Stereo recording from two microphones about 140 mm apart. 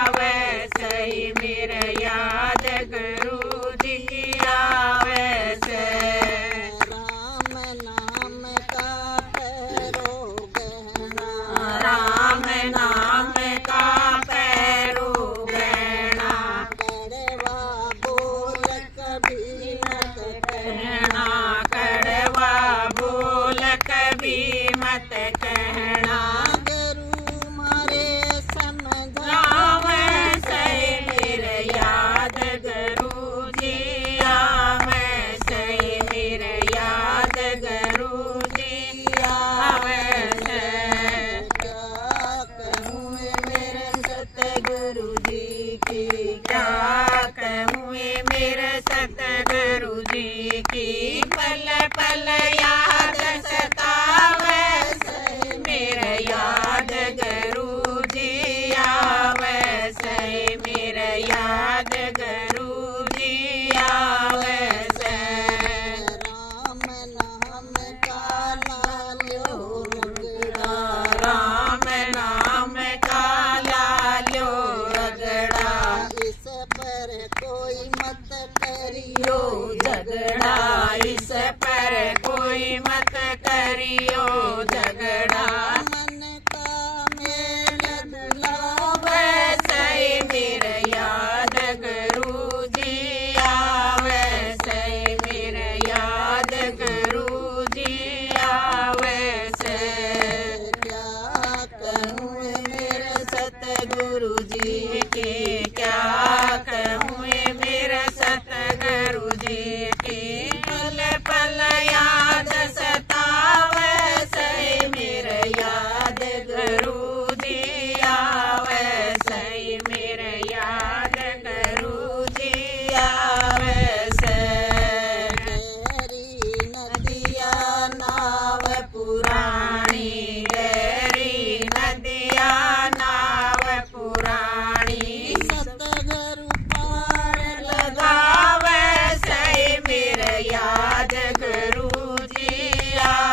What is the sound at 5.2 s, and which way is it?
Carnatic music, 5° left (ahead or behind).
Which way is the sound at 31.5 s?
15° left (ahead or behind).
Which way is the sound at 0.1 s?
Centre (ahead or behind).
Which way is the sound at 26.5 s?
35° left (ahead or behind).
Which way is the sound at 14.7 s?
10° left (ahead or behind).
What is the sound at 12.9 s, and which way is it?
Mantra, 10° left (ahead or behind).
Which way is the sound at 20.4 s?
10° left (ahead or behind).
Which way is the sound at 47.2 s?
15° left (ahead or behind).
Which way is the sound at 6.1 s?
5° left (ahead or behind).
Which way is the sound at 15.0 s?
20° left (ahead or behind).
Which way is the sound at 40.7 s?
15° left (ahead or behind).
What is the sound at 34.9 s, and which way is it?
Mantra, 10° left (ahead or behind).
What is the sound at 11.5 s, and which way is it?
Carnatic music, 10° left (ahead or behind).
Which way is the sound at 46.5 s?
15° left (ahead or behind).